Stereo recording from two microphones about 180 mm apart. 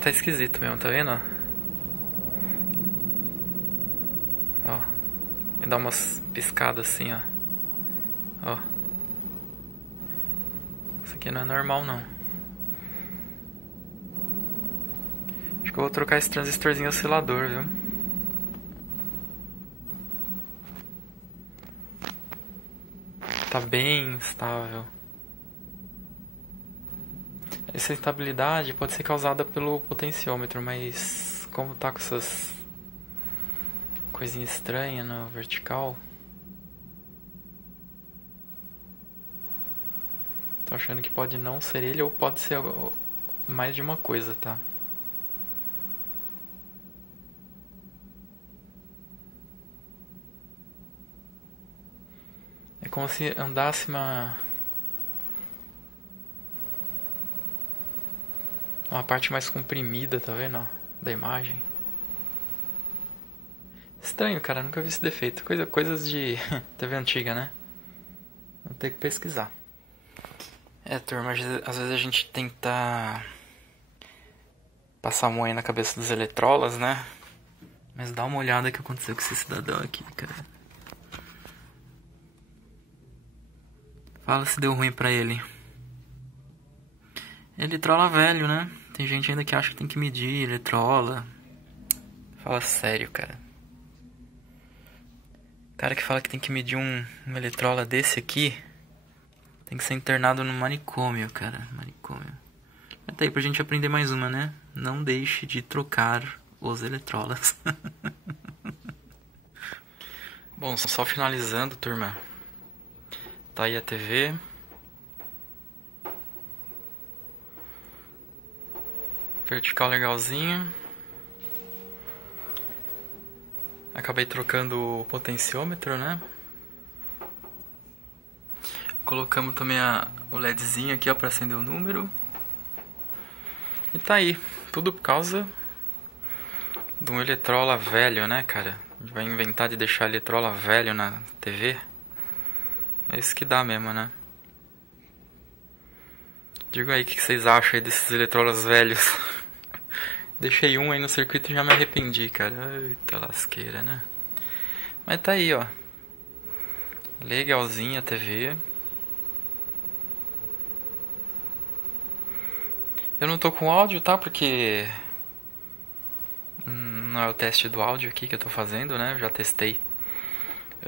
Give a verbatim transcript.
Tá esquisito mesmo, tá vendo? Ó. E dá umas piscadas assim, ó. Ó. Isso aqui não é normal, não. Acho que eu vou trocar esse transistorzinho oscilador, viu? Tá bem instável. Essa instabilidade pode ser causada pelo potenciômetro, mas como tá com essas coisinhas estranhas no vertical, tô achando que pode não ser ele ou pode ser mais de uma coisa, tá? É como se andasse uma uma parte mais comprimida, tá vendo, ó, da imagem. Estranho, cara, nunca vi esse defeito. Coisa, coisas de T V antiga, né? Vou ter que pesquisar. É, turma, às vezes a gente tenta passar a mão aí na cabeça dos eletrolas, né? Mas dá uma olhada que aconteceu com esse cidadão aqui, cara. Fala se deu ruim pra ele. Eletrola velho, né? Tem gente ainda que acha que tem que medir eletrola. Fala sério, cara. O cara que fala que tem que medir um, um eletrola desse aqui tem que ser internado no manicômio, cara. Manicômio. Mas tá aí pra gente aprender mais uma, né? Não deixe de trocar os eletrolas. Bom, só finalizando, turma. Tá aí a T V. Vertical legalzinho. Acabei trocando o potenciômetro, né? Colocamos também a, o LEDzinho aqui, ó, pra acender o número. E tá aí. Tudo por causa de um eletrola velho, né, cara? A gente vai inventar de deixar eletrola velho na T V. É isso que dá mesmo, né? Diga aí o que vocês acham aí desses eletrolas velhos. Deixei um aí no circuito e já me arrependi, cara. Eita lasqueira, né? Mas tá aí, ó. Legalzinha a T V. Eu não tô com áudio, tá? Porque não é o teste do áudio aqui que eu tô fazendo, né? Eu já testei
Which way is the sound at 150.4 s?
25° left (ahead or behind).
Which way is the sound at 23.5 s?
10° left (ahead or behind).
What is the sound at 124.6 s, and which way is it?
Speech, 15° right (ahead or behind).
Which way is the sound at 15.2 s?
10° left (ahead or behind).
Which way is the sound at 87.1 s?
15° right (ahead or behind).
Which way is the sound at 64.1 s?
5° left (ahead or behind).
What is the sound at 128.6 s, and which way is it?
Speech, centre (ahead or behind).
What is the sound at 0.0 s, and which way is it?
Speech, 10° left (ahead or behind).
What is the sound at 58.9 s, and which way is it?
Speech, centre (ahead or behind).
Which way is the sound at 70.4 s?
Centre (ahead or behind).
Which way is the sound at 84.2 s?
15° right (ahead or behind).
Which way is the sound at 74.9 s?
15° left (ahead or behind).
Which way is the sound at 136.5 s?
5° left (ahead or behind).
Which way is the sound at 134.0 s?
5° left (ahead or behind).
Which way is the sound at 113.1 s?
5° left (ahead or behind).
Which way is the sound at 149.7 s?
10° left (ahead or behind).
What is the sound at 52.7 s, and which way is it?
Speech, 5° left (ahead or behind).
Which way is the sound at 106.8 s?
10° right (ahead or behind).